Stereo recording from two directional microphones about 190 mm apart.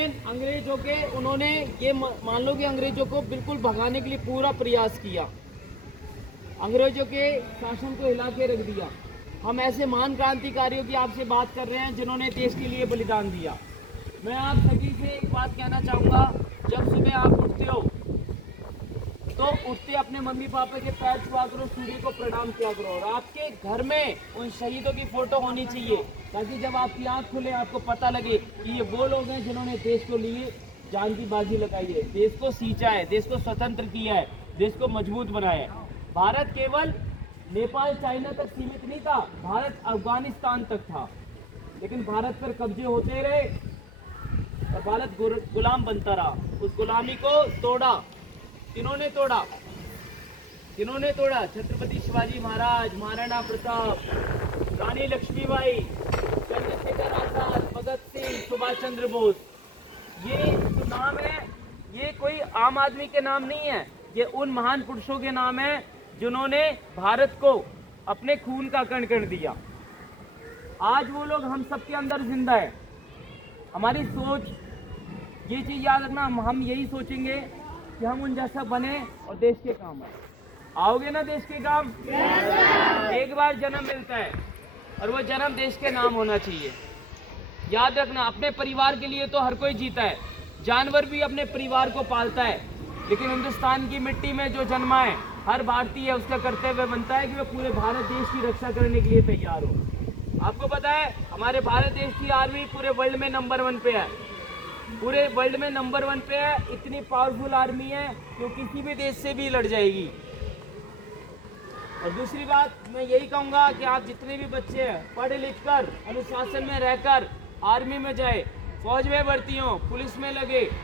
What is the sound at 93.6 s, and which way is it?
A man's voice, centre (ahead or behind).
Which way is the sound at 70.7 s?
10° right (ahead or behind).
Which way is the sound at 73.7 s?
15° right (ahead or behind).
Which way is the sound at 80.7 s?
10° right (ahead or behind).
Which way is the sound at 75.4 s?
10° right (ahead or behind).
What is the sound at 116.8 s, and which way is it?
A man's voice, 20° right (ahead or behind).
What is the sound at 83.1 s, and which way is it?
A man's voice, 5° right (ahead or behind).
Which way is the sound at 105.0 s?
15° right (ahead or behind).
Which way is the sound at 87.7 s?
5° left (ahead or behind).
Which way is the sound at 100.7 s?
5° right (ahead or behind).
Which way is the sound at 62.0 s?
15° right (ahead or behind).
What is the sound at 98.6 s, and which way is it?
A man's voice, 10° left (ahead or behind).